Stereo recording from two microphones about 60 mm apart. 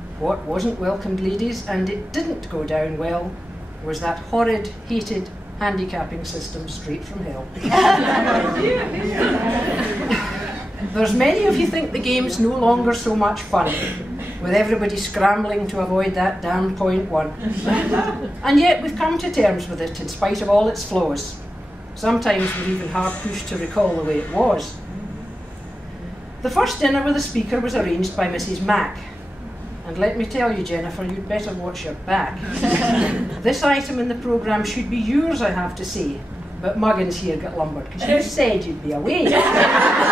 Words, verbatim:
What wasn't welcomed, ladies, and it didn't go down well, was that horrid, hated handicapping system straight from hell. There's many of you think the game's no longer so much fun, with everybody scrambling to avoid that damn point one. And yet we've come to terms with it in spite of all its flaws. Sometimes we're even hard pushed to recall the way it was. The first dinner with the Speaker was arranged by Missus Mack. And let me tell you, Jennifer, you'd better watch your back. This item in the programme should be yours, I have to say. But Muggins here got lumbered, because you said you'd be away.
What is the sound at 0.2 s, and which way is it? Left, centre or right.
Speech, centre.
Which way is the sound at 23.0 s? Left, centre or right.
Centre.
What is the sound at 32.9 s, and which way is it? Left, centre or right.
A woman's voice, centre.